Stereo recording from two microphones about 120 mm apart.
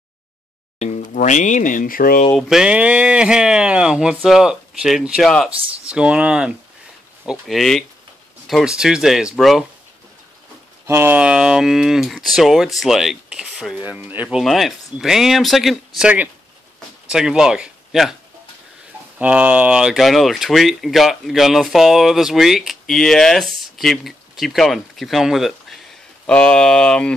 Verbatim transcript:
Rain intro, bam! What's up, Shade and Chops? What's going on? Oh, hey, Totes Tuesdays, bro. Um, so it's like friggin' April ninth. Bam! Second, second, second vlog. Yeah. Uh, got another tweet. Got got another follower this week. Yes. Keep keep coming. Keep coming with it. Um.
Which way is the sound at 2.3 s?
5° right (ahead or behind).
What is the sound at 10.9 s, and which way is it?
Speech, 20° right (ahead or behind).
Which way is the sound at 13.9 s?
15° right (ahead or behind).